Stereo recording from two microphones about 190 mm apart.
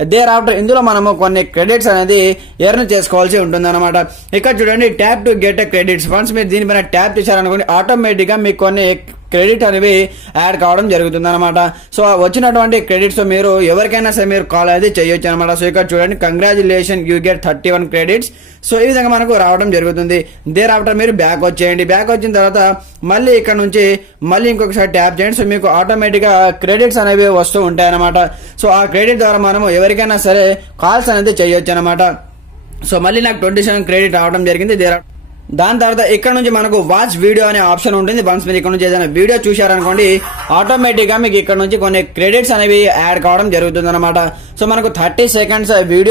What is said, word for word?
There after ఇందులో మనము కొన్ని క్రెడిట్స్ అనేది ఎర్న్ చేసుకోవాల్సి ఉంటుంది అనమాట. ఇక్కడ చూడండి tap to get credits. Once మీరు దీనిపైన ట్యాప్ చేశారనుకోండి ఆటోమేటిక్ గా మీకు కొన్ని క్రెడిట్ అనేవి యాడ్ కావడం జరుగుతుంది అనమాట. సో వచ్చినటువంటి క్రెడిట్స్ మీరు ఎవరికైనా సరే మీరు కాల్ అనేది చేయొచ్చు అనమాట. సో ఇక్కడ చూడండి congratulation you get thirty one credits. So ఈ విధంగా మనకు రావడం జరుగుతుంది. దేర్ ఆఫ్టర్ మీరు బ్యాక్ వచ్చేయండి. బ్యాక్ వచ్చిన తర్వాత మళ్ళీ ఇక్కడ నుంచి మళ్ళీ ఇంకొకసారి ట్యాప్ చేయండి. సో మీకు ఆటోమేటిక్ గా క్రెడిట్స్ అనేవి వస్తూ ఉంటాయి అనమాట. సో ఆ క్రెడిట్ ద్వారా మనము ఎవరికైనా సరే కాల్స్ అనేది చేయొచ్చు అనమాట. సో మళ్ళీ నాకు ట్వంటీ సెవెన్ క్రెడిట్ రావడం జరిగింది. దేర్ దాని తర్వాత ఇక్కడ నుంచి మనకు వాచ్ వీడియో అనే ఆప్షన్ ఉంటుంది. వన్స్ మీరు ఇక్కడ నుంచి ఏదైనా వీడియో చూశారనుకోండి ఆటోమేటిక్ గా మీకు ఇక్కడ నుంచి కొన్ని క్రెడిట్స్ అనేవి యాడ్ కావడం జరుగుతుంది అనమాట. సో మనకు థర్టీ సెకండ్స్ వీడియో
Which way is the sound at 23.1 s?
40° right (ahead or behind).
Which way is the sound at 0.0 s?
30° right (ahead or behind).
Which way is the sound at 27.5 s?
35° right (ahead or behind).